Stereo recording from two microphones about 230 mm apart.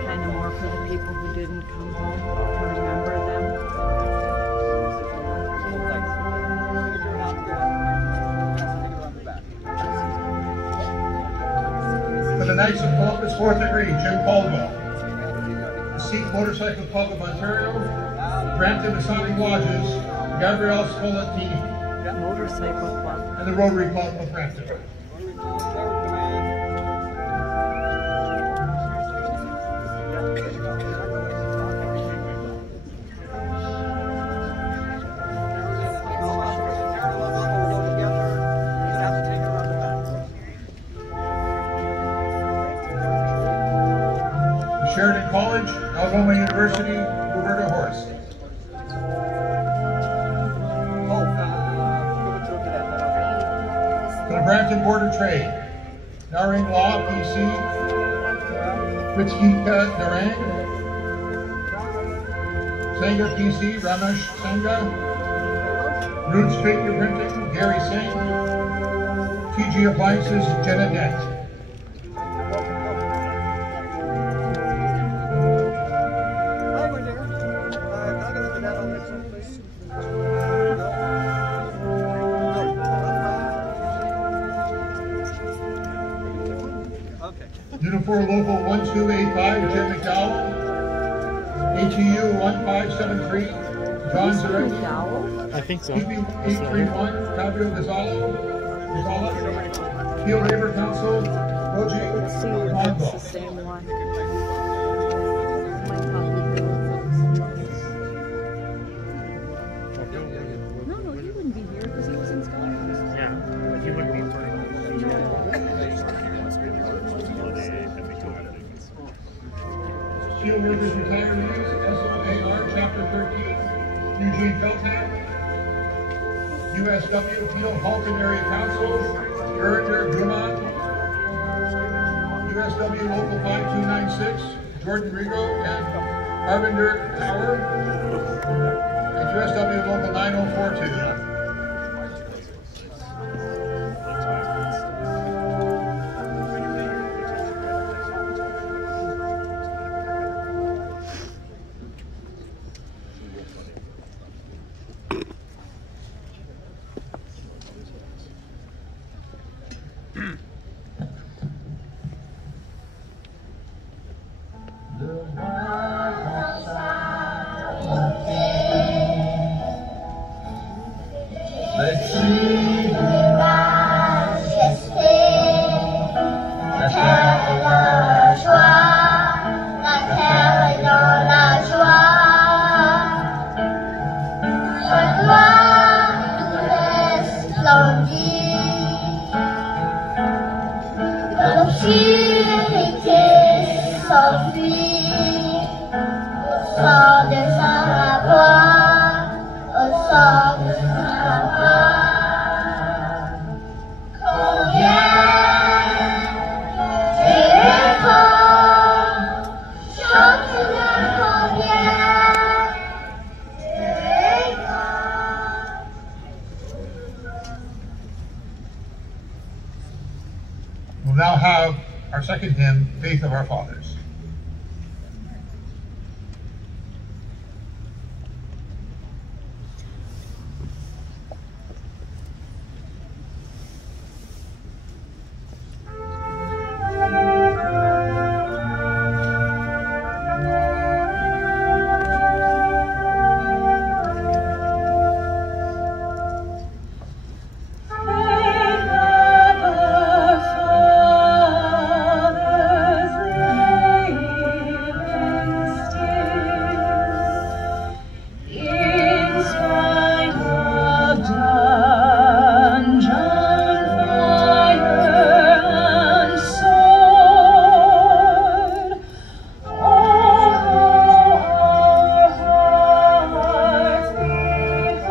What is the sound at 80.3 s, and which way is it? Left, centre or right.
Music, centre.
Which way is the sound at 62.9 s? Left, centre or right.
Centre.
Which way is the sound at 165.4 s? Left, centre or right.
Centre.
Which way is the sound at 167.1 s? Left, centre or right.
Centre.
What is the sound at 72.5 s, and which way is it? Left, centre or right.
Organ, centre.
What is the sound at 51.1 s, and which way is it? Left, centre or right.
Music, centre.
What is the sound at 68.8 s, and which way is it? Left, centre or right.
Music, centre.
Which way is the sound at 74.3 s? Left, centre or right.
Centre.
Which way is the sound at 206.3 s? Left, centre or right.
Centre.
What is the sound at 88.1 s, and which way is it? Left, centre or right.
Music, centre.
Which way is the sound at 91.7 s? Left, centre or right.
Centre.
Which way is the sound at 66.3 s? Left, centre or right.
Centre.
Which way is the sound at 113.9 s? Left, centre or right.
Left.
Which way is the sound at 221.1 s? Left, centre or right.
Centre.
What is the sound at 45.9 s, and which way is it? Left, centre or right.
Speech, centre.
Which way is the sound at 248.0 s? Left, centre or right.
Centre.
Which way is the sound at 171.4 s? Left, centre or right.
Centre.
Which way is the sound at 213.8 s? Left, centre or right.
Centre.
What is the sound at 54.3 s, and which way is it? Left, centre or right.
Speech, centre.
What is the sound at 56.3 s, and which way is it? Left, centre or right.
Music, centre.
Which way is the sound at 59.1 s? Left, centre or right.
Centre.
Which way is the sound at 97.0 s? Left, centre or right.
Centre.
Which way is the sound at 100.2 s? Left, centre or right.
Centre.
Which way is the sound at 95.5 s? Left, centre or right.
Left.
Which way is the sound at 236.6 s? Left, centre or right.
Centre.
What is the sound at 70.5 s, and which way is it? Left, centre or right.
Speech, centre.